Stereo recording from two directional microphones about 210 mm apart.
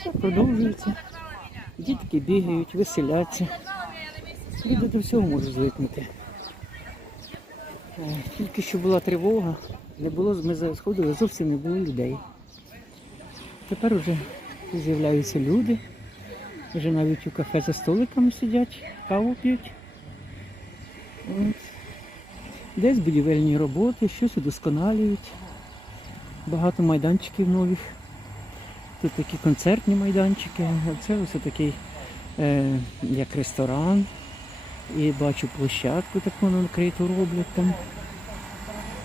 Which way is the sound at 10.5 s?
25° left (ahead or behind).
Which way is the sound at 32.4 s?
20° left (ahead or behind).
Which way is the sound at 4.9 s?
25° left (ahead or behind).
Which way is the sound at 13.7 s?
25° left (ahead or behind).